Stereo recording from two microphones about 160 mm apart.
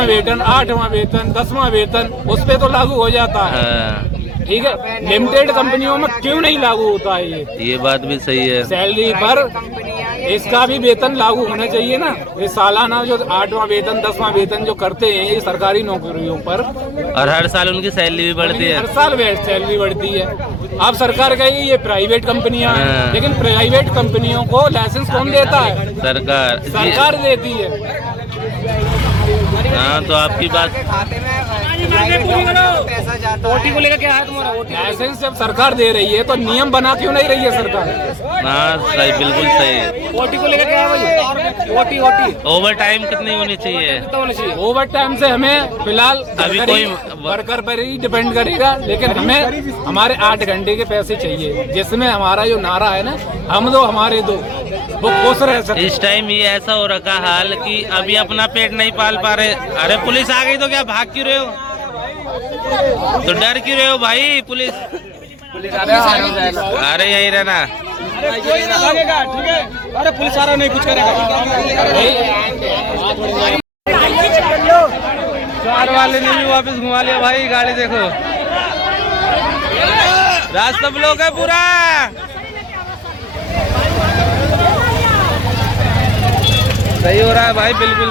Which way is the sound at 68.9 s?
10° right (ahead or behind).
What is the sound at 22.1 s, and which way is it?
Speech, 10° right (ahead or behind).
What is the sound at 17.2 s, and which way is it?
A man's voice, 10° right (ahead or behind).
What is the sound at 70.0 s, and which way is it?
Speech, 50° right (ahead or behind).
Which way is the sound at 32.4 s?
90° right.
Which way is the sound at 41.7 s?
60° right (ahead or behind).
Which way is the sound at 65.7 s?
5° right (ahead or behind).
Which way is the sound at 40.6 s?
25° right (ahead or behind).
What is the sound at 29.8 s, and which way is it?
Speech, 5° right (ahead or behind).